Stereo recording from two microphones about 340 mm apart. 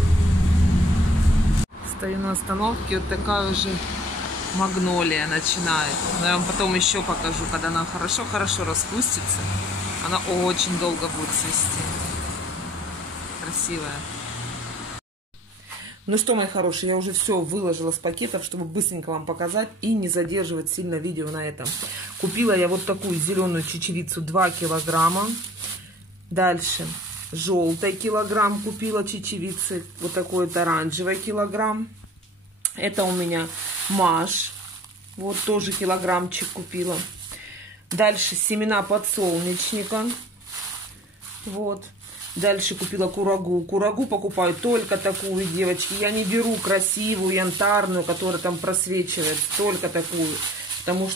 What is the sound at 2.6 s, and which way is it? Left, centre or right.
Speech, centre.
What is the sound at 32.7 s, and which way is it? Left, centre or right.
Speech, centre.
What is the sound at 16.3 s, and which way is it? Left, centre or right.
Speech, right.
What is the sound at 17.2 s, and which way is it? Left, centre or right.
Speech, centre.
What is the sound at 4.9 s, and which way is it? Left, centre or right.
Speech, centre.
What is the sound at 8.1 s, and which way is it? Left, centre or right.
Speech, centre.